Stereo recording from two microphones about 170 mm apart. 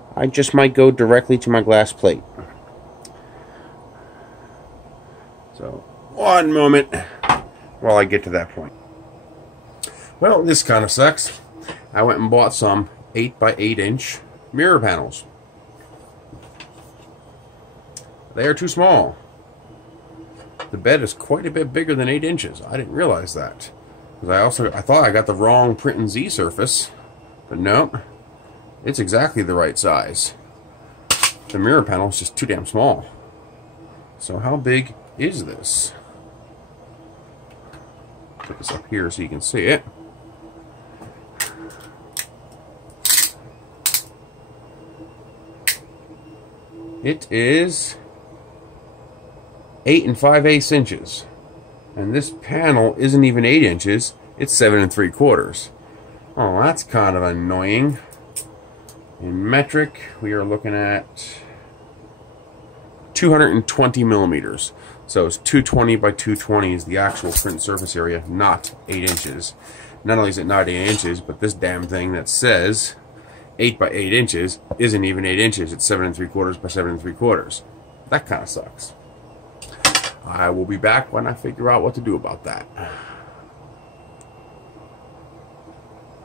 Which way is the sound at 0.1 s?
Centre (ahead or behind).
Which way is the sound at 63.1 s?
65° left (ahead or behind).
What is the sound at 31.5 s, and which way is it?
Speech, 65° left (ahead or behind).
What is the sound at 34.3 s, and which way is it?
Speech, 90° left.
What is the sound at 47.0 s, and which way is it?
Speech, 75° left (ahead or behind).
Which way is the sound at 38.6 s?
90° left.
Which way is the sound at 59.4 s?
90° left.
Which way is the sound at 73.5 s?
80° left.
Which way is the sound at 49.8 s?
65° left (ahead or behind).